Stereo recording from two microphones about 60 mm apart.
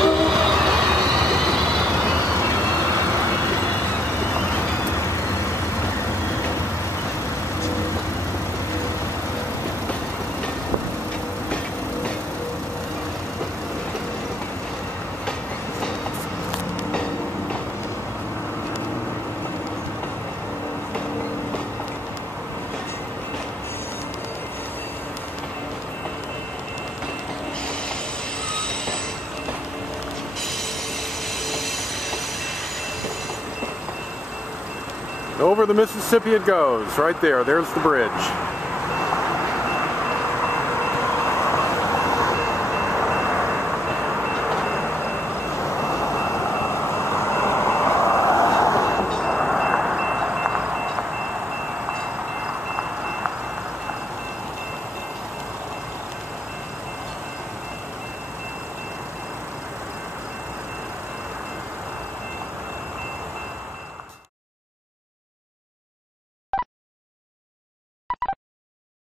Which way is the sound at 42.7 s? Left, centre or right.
Centre.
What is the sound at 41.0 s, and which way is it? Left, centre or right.
Train, left.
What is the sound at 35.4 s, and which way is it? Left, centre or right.
Speech, centre.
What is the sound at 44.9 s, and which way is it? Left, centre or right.
Train, left.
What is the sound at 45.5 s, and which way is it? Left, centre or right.
Vehicle, left.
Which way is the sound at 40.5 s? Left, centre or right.
Left.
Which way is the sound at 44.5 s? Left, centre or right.
Centre.